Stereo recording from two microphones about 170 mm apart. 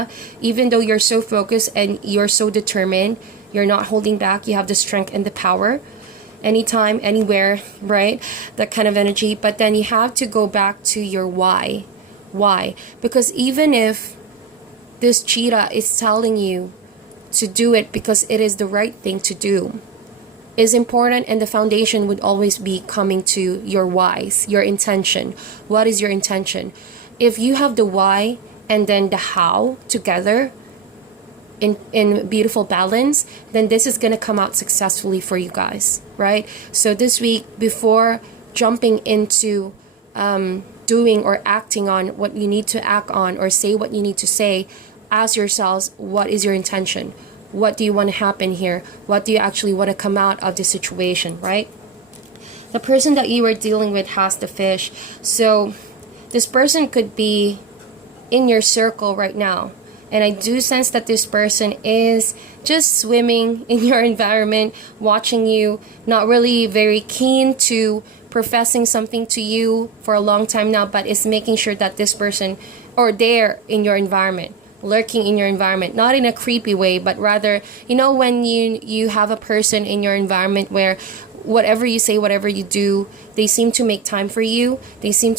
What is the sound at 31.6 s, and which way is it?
A woman's voice, 60° right (ahead or behind).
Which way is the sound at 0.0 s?
55° right (ahead or behind).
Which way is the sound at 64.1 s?
60° right (ahead or behind).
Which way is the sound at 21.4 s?
60° right (ahead or behind).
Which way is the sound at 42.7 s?
55° right (ahead or behind).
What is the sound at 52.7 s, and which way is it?
A woman's voice, 45° right (ahead or behind).